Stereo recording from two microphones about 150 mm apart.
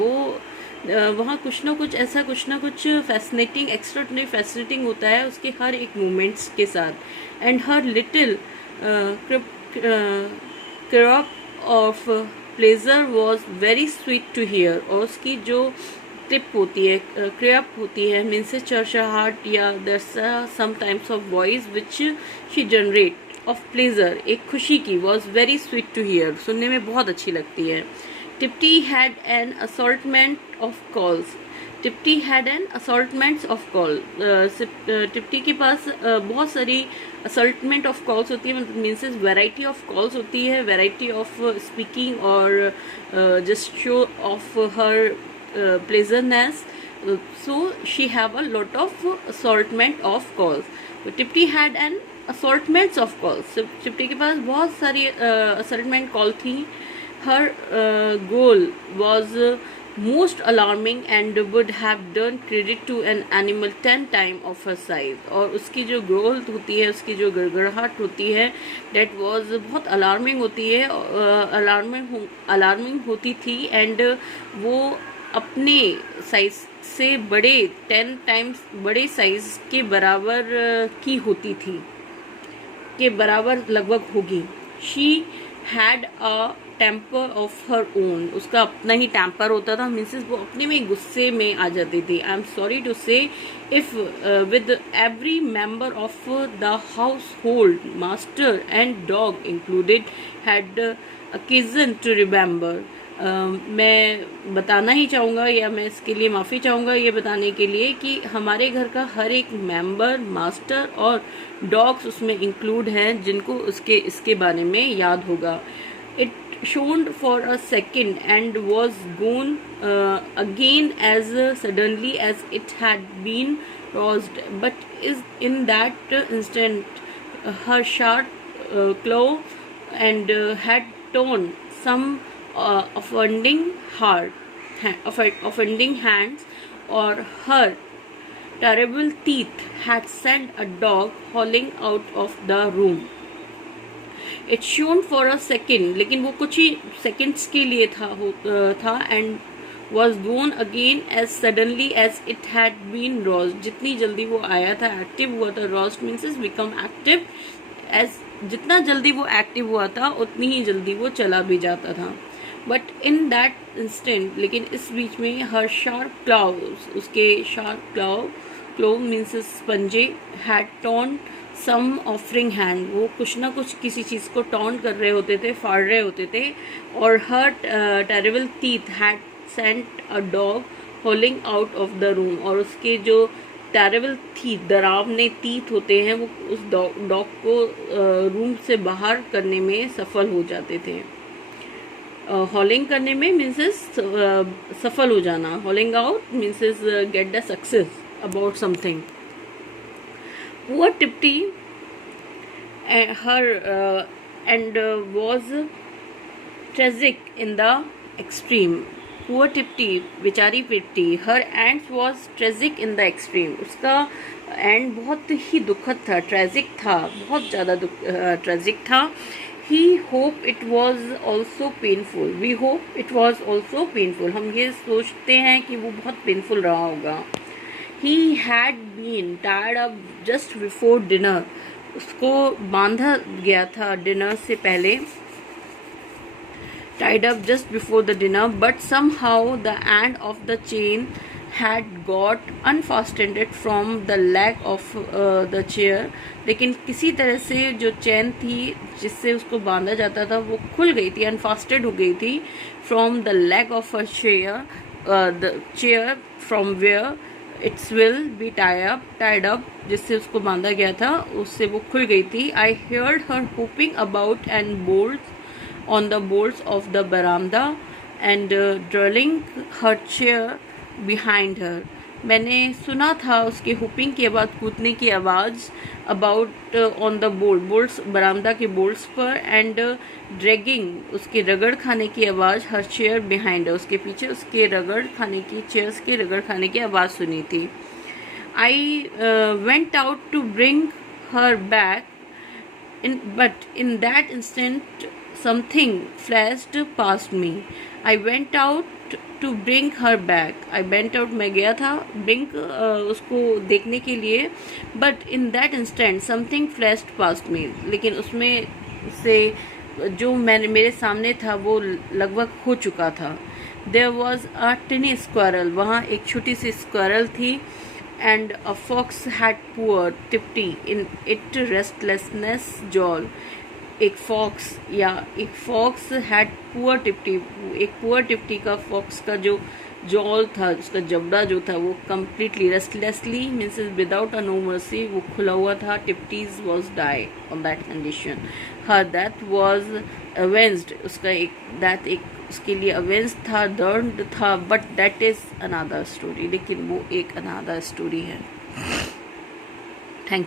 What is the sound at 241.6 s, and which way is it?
A woman's voice, 25° left (ahead or behind).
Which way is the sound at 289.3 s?
30° left (ahead or behind).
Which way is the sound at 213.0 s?
15° left (ahead or behind).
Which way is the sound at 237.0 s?
25° left (ahead or behind).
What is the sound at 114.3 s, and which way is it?
Speech, 25° left (ahead or behind).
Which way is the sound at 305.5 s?
30° left (ahead or behind).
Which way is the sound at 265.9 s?
35° left (ahead or behind).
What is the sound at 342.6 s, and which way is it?
Speech, 30° left (ahead or behind).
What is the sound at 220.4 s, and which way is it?
Speech, 15° left (ahead or behind).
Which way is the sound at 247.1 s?
25° left (ahead or behind).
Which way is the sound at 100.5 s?
30° left (ahead or behind).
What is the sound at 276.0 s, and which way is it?
Speech, 30° left (ahead or behind).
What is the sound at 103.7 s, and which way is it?
Speech, 30° left (ahead or behind).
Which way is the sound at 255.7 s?
25° left (ahead or behind).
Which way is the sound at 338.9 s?
25° left (ahead or behind).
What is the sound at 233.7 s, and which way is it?
A woman's voice, 25° left (ahead or behind).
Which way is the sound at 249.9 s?
25° left (ahead or behind).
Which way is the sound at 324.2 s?
40° left (ahead or behind).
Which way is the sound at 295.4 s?
35° left (ahead or behind).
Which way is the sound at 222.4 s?
15° left (ahead or behind).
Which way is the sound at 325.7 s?
45° left (ahead or behind).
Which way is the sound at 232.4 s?
25° left (ahead or behind).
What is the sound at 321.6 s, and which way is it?
A woman's voice, 25° left (ahead or behind).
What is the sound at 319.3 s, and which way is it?
A woman's voice, 20° left (ahead or behind).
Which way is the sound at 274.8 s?
15° left (ahead or behind).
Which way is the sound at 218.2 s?
Centre (ahead or behind).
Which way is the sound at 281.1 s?
30° left (ahead or behind).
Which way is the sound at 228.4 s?
15° left (ahead or behind).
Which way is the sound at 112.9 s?
15° left (ahead or behind).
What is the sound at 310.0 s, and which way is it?
A woman's voice, 30° left (ahead or behind).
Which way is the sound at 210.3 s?
35° left (ahead or behind).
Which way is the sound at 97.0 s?
35° left (ahead or behind).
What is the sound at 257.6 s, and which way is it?
Speech, 25° left (ahead or behind).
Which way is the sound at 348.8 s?
Centre (ahead or behind).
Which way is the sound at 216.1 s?
15° left (ahead or behind).